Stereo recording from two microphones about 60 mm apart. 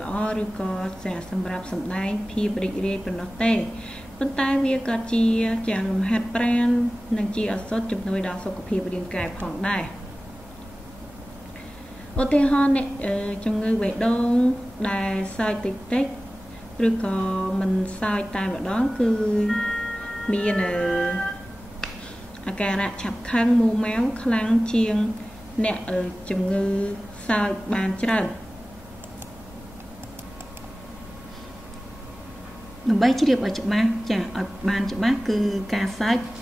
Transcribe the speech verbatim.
or có sẽ xâm rạp xâm đáy phía bịch rê phần nó tê vấn tay việc có chia chẳng hạt brand nâng chia ở sốt chụp nơi đó số của phía bịch cài khoảng đài ô tê hòn này trong người vệ đông đài sai tích tích rồi có mình sai tay vào đó cứ miền là cả đã chập khăn mù máu khăn chiêng nè ở trong người sai bàn chân bây chỉ được ở chụp ba chả ở bàn chụp ba cứ ca sai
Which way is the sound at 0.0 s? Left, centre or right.
Centre.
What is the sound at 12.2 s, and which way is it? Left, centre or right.
A woman's voice, centre.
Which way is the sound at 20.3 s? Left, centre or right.
Centre.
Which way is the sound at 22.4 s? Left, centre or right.
Centre.